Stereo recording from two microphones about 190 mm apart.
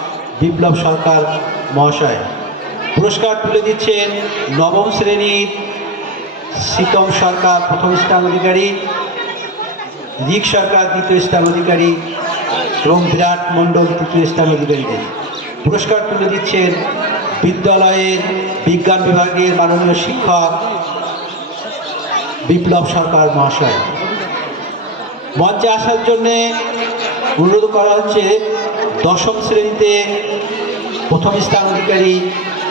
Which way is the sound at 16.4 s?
40° right (ahead or behind).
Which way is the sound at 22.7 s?
40° right (ahead or behind).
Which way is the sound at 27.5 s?
40° right (ahead or behind).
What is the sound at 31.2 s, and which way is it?
A man's voice, 40° right (ahead or behind).